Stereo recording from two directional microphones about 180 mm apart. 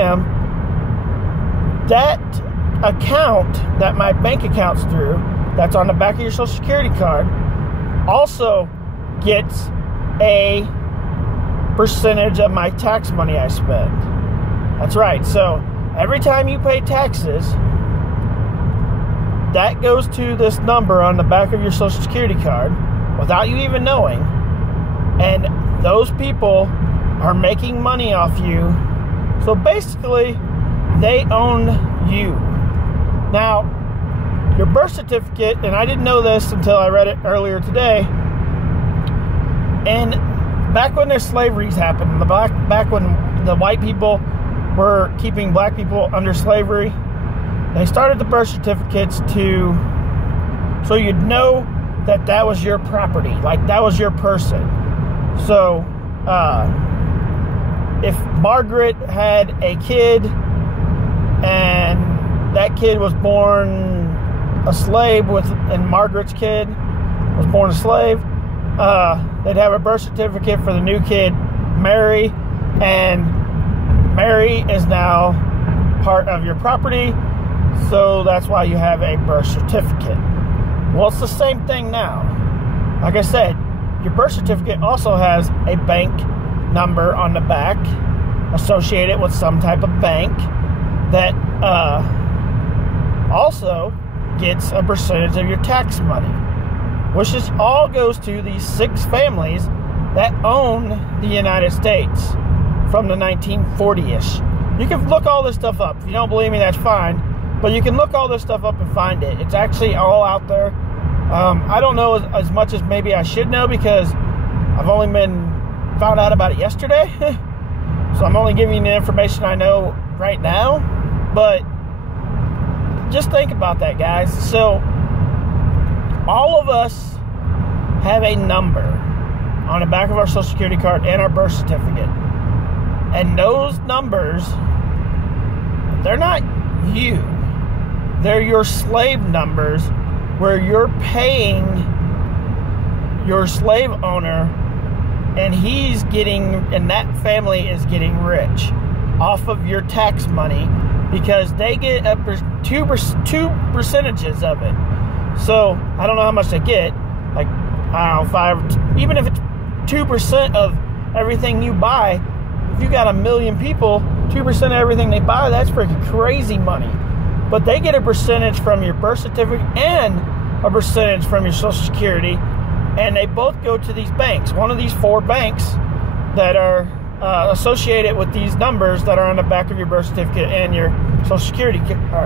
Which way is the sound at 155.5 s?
30° right (ahead or behind).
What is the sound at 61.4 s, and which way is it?
Vehicle, 30° right (ahead or behind).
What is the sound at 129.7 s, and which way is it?
Speech, 30° right (ahead or behind).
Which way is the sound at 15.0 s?
30° right (ahead or behind).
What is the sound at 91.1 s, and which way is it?
Vehicle, 25° right (ahead or behind).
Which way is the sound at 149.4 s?
25° right (ahead or behind).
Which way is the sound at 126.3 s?
25° right (ahead or behind).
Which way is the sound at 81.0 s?
20° right (ahead or behind).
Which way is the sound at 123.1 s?
30° right (ahead or behind).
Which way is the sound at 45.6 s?
30° right (ahead or behind).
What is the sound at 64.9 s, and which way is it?
Speech, 30° right (ahead or behind).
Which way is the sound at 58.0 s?
30° right (ahead or behind).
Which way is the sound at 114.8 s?
25° right (ahead or behind).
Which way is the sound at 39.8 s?
30° right (ahead or behind).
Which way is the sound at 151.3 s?
30° right (ahead or behind).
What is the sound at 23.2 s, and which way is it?
Speech, 25° right (ahead or behind).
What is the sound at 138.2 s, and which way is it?
Speech, 30° right (ahead or behind).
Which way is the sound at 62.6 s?
30° right (ahead or behind).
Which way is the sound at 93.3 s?
25° right (ahead or behind).